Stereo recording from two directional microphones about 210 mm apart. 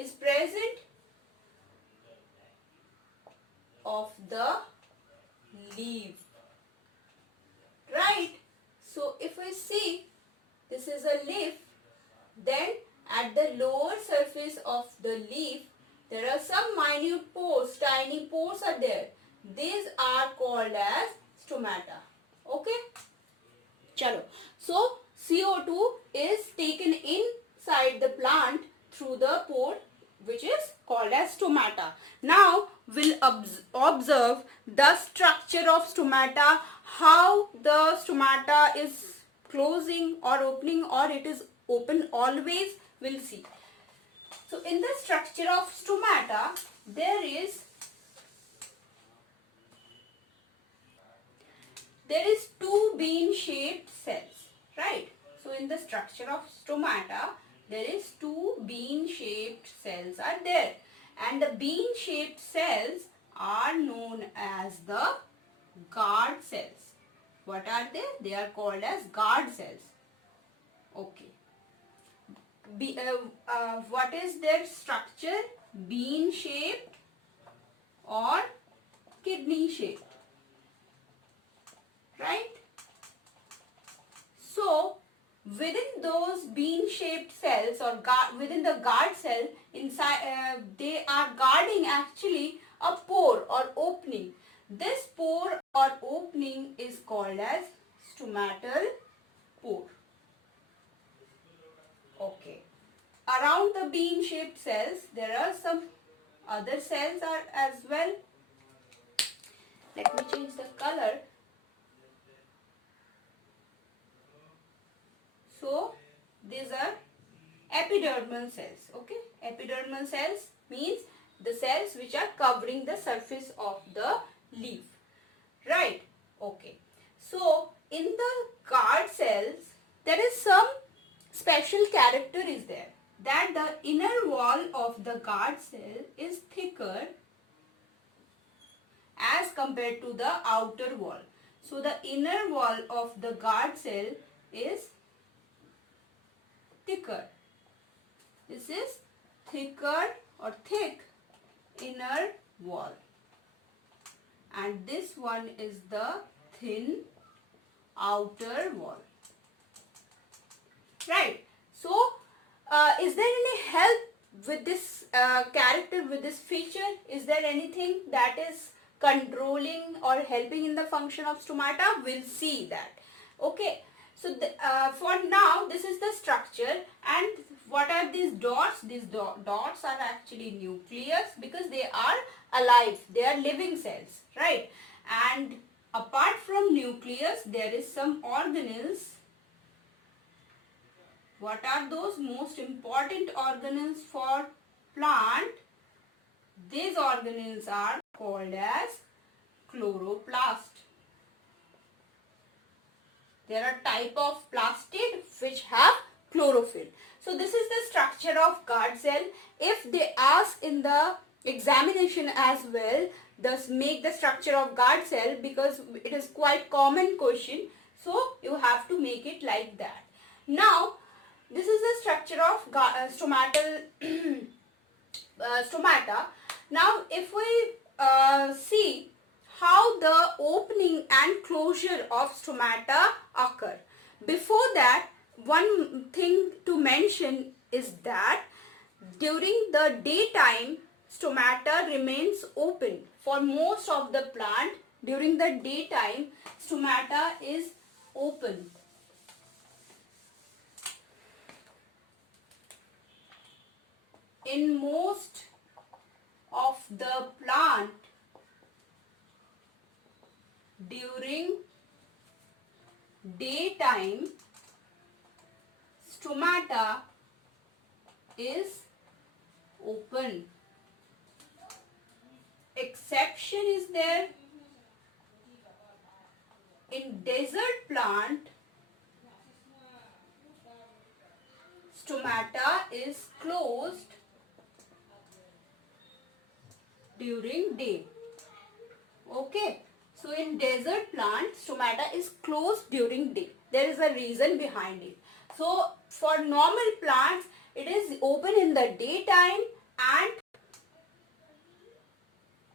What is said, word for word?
is present of the leaf. Right? So if we see this is a leaf, then at the lower surface of the leaf there are some minute pores, tiny pores are there. These are called as stomata. Okay? Chalo. So C O two is taken inside the plant through the pore which is called as stomata. Now we'll observe the structure of stomata, how the stomata is closing or opening, or it is open always. We'll see. So in the structure of stomata there is there is two bean shaped cells, right? So in the structure of stomata there is two bean shaped cells are there, and the bean shaped cells are known as the guard cells. What are they? They are called as guard cells. Okay. Be, uh, uh, what is their structure? Bean shaped or kidney shaped, right? So within those bean shaped cells or guard, within the guard cell inside, uh, they are guarding actually a pore or opening. This pore or opening is called as stomatal pore. Okay. Around the bean shaped cells there are some other cells are as well. Let me change the color. So these are epidermal cells. Okay. Epidermal cells means the cells which are covering the surface of the leaf. Right. Okay. So in the guard cells there is some special character is there, that the inner wall of the guard cell is thicker as compared to the outer wall. So the inner wall of the guard cell is thicker. This is thicker or thick inner wall. and this one is the thin outer wall. Right. So, uh, is there any help with this uh, character, with this feature? Is there anything that is controlling or helping in the function of stomata? We'll see that. Okay. So, the, uh, for now, this is the structure, and what are these dots? These do dots are actually nucleus because they are alive. They are living cells, right? And apart from nucleus, there is some organelles. What are those most important organelles for plant? These organelles are called as chloroplast. There are type of plastid which have chlorophyll. So this is the structure of guard cell. If they ask in the examination as well, thus make the structure of guard cell, because it is quite common question. So you have to make it like that. Now this is the structure of uh, stomatal uh, stomata. Now if we uh, see how the opening and closure of stomata occur. Before that, one thing to mention is that during the daytime, stomata remains open. For most of the plant, during the daytime, stomata is open. In most of the plant, during daytime, stomata is open. Exception is there. In desert plant, stomata is closed during day. Okay. So in desert plant, stomata is closed during day. There is a reason behind it. So for normal plants, it is open in the daytime and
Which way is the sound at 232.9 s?
15° left (ahead or behind).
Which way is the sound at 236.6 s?
10° left (ahead or behind).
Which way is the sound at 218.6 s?
10° left (ahead or behind).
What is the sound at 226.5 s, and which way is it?
Clapping, 5° left (ahead or behind).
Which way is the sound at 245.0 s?
15° left (ahead or behind).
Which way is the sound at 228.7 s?
5° left (ahead or behind).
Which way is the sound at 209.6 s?
15° left (ahead or behind).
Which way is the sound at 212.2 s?
15° left (ahead or behind).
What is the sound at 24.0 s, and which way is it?
Speech, 25° right (ahead or behind).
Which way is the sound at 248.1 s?
10° left (ahead or behind).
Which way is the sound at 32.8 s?
10° right (ahead or behind).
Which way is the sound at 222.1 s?
10° left (ahead or behind).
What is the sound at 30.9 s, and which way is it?
Speech, 25° right (ahead or behind).